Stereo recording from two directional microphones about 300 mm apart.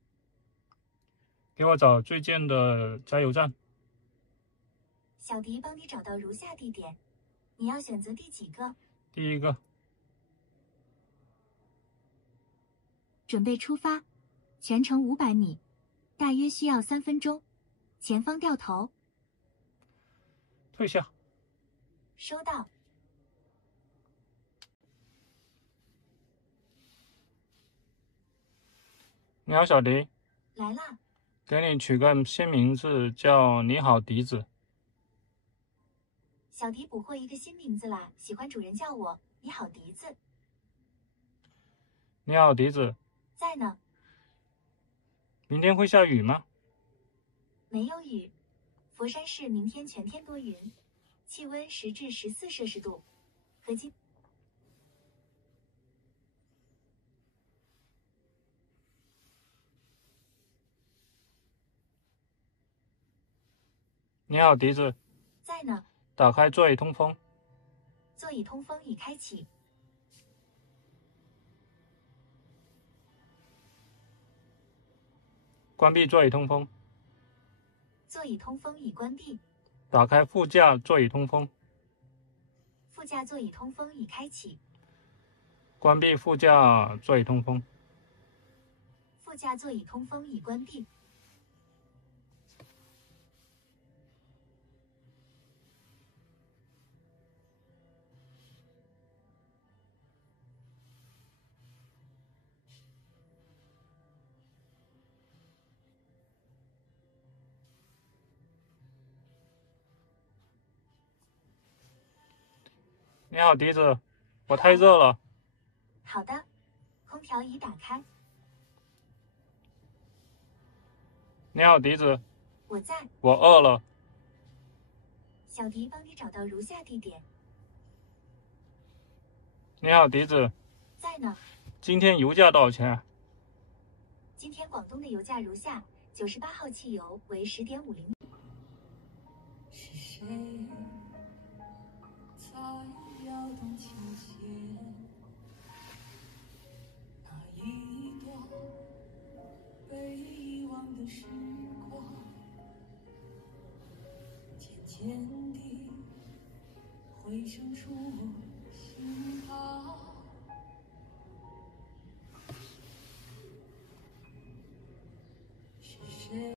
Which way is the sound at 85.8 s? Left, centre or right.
Left.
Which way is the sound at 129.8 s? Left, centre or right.
Left.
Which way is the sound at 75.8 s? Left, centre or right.
Left.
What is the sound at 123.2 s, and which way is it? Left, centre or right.
Speech, left.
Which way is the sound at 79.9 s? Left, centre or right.
Left.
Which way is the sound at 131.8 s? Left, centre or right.
Left.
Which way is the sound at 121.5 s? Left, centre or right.
Left.